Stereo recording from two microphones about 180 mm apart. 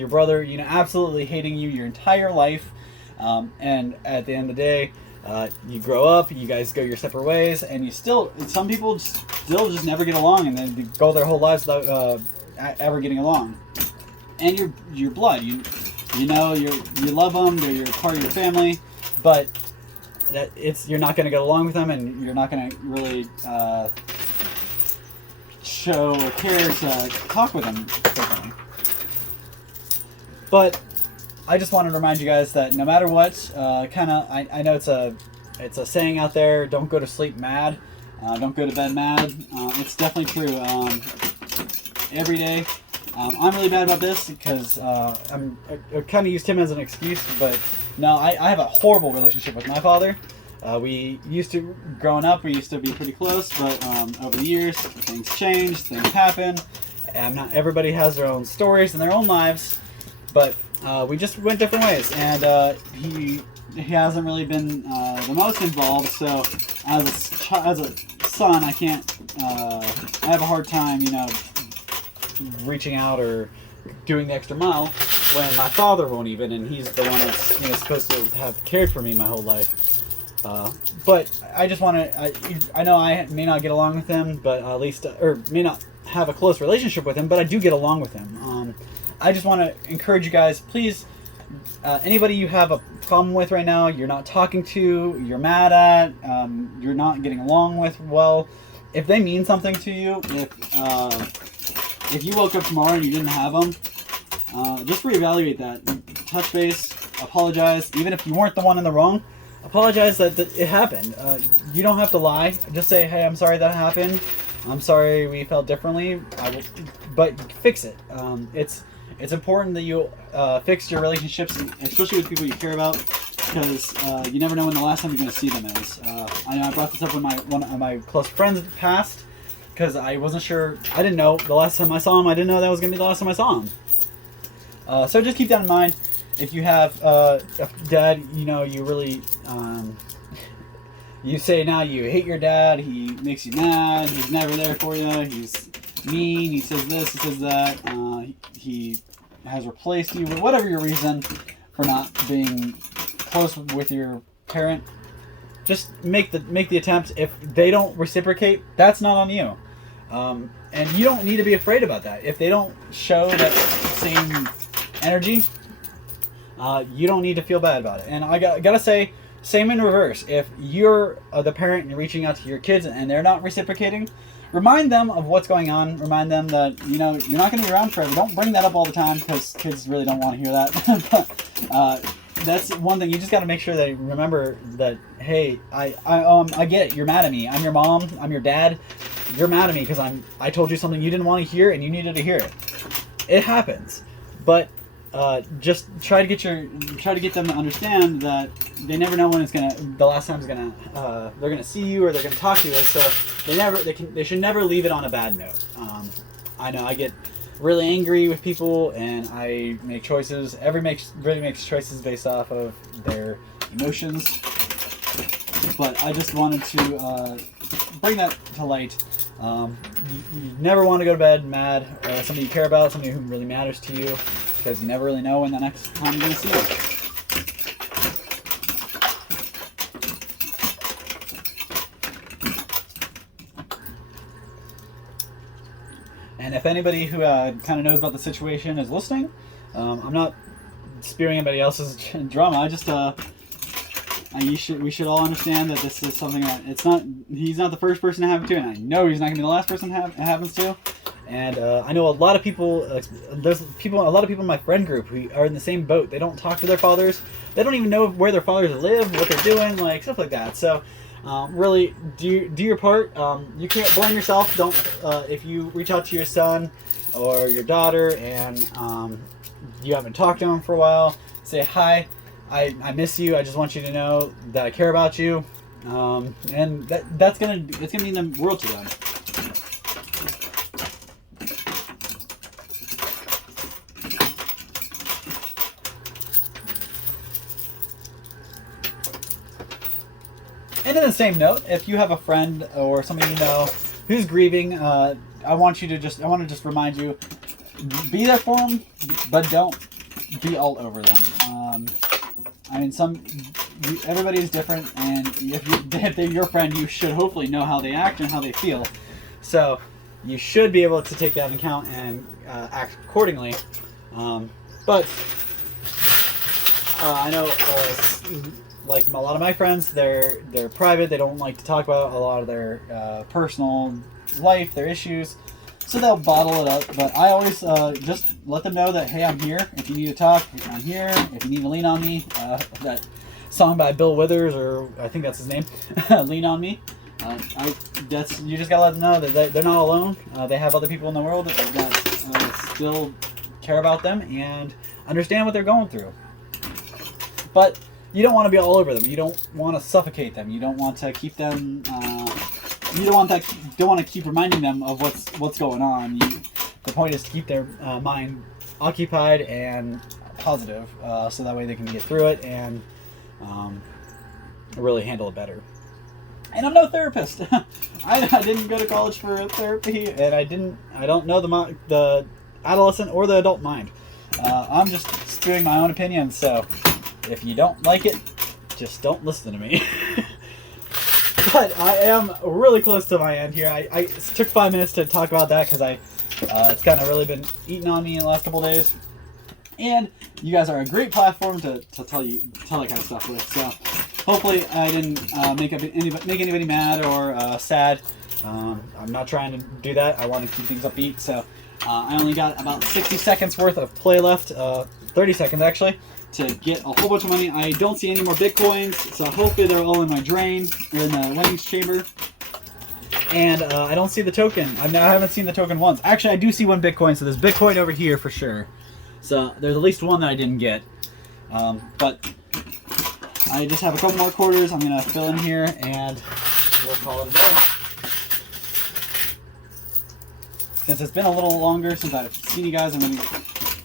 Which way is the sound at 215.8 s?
50° left (ahead or behind).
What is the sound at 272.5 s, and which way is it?
Speech, 55° left (ahead or behind).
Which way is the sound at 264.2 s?
20° left (ahead or behind).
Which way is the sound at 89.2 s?
65° left (ahead or behind).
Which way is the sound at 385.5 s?
60° left (ahead or behind).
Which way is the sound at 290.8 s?
60° left (ahead or behind).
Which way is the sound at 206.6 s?
40° left (ahead or behind).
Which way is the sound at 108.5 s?
55° left (ahead or behind).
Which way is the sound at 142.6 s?
30° left (ahead or behind).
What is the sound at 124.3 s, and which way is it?
Speech, 35° left (ahead or behind).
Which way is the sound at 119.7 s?
70° left (ahead or behind).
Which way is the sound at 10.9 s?
60° left (ahead or behind).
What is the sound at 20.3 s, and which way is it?
Speech, 50° left (ahead or behind).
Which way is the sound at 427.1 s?
5° right (ahead or behind).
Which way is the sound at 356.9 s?
60° left (ahead or behind).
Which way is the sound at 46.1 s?
45° left (ahead or behind).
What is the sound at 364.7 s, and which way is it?
Speech, 45° left (ahead or behind).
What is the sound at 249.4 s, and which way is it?
Speech, 25° left (ahead or behind).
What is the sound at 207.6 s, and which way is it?
Speech, 25° left (ahead or behind).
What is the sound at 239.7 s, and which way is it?
Speech, 55° left (ahead or behind).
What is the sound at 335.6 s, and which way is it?
Speech, 65° left (ahead or behind).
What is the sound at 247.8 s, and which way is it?
Speech, 50° left (ahead or behind).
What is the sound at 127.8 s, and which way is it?
Speech, 60° left (ahead or behind).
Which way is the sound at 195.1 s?
45° left (ahead or behind).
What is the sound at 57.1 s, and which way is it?
Speech, 55° left (ahead or behind).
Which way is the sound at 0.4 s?
55° left (ahead or behind).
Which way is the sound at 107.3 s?
30° left (ahead or behind).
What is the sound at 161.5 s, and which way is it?
Speech, 55° left (ahead or behind).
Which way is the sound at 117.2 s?
60° left (ahead or behind).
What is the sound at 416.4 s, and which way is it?
Speech, 70° left (ahead or behind).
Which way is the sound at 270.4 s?
55° left (ahead or behind).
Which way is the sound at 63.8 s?
60° left (ahead or behind).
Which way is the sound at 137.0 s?
60° left (ahead or behind).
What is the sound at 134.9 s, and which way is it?
Speech, 65° left (ahead or behind).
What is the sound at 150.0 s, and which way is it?
Speech, 25° left (ahead or behind).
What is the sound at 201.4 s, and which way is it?
Speech, 20° left (ahead or behind).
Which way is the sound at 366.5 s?
25° left (ahead or behind).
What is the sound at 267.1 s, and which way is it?
Speech, 65° left (ahead or behind).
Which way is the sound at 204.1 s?
30° left (ahead or behind).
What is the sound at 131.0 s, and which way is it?
Speech, 55° left (ahead or behind).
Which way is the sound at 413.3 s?
55° left (ahead or behind).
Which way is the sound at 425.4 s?
60° left (ahead or behind).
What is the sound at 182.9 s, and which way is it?
Speech, 60° left (ahead or behind).